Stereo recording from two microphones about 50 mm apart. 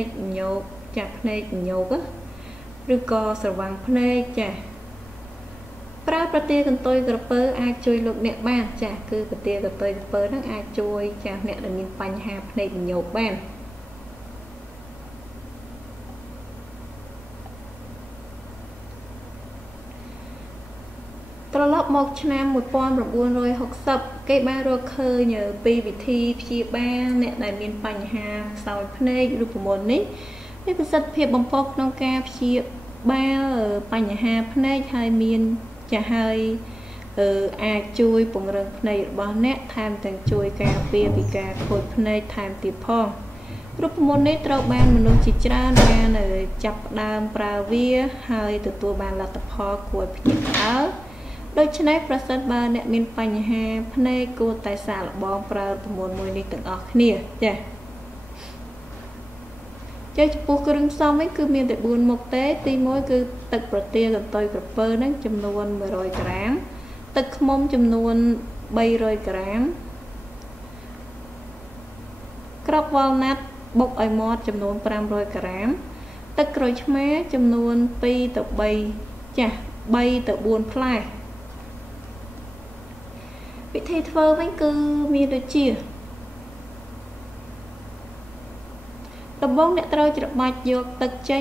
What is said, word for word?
nhột chặt này nhột á rồi co sờ vàng này chả pra pratia con tôi gặp bơ ai chui lục nẹt ban chả cứ pratia gặp tôi gặp bơ nó ai chui chả nẹt là nhìn bánh hạt này nhột banตลอดหมกชนะหมดปอนแบบบุญโรยหกสับเก็บบ้านโรเคยเนอปีวิธีพีบ้านเนี่ยได้มีปัญหาสาวพเนยรูปมนนี้นี่เป็นสัตว์เพียบบำพกน้องแกพีบ้านปัญหาพเนยไทยมีนจะให้เอออาช่วยปงเริงพเนยบ้านเนี่ยทำแต่ช่วยกาเปียบิกาโคยพเนยทำติดพ่อรูปมนนี้ตราบ้านมนุษย์จิตราบ้านเออจับดามปลาเวียให้ตัวตัวบ้านลัตพอโคยพิจิตรโดยชนะประสาทบาเนี่ยมีปัญหาพเนยกูไตสารบองปลาประมวลมวยนี้ต่างออกเนี่ยจ้ะเจ้าปูกรึงซ้อมไม่คือมีแต่บุญหมกเต้ตีมวยคือตึกประเตียกับตัวกระเปิลนั่งจำนวนมรอยกรัมตึกขมมจำนวนใบรอยกรัมกรอบวอลนัทบกไอมอดจำนวนปรามรอยกรัมตึกกรอยชม้าจำนวนปีต่อใบจ้ะใบต่อบุญพลายวิธีทำvẫn cứมีโดยเชี่ยระบบเนี่ยเราจะมาโยกตัดใจ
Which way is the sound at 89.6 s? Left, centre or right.
Centre.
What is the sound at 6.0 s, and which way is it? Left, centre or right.
A woman's voice, centre.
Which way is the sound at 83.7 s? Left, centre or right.
Centre.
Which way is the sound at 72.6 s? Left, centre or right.
Centre.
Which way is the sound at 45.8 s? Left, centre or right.
Centre.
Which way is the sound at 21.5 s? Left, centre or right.
Centre.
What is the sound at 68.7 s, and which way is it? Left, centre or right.
A woman's voice, centre.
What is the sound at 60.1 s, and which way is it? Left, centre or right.
A woman's voice, centre.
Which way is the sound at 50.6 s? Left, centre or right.
Centre.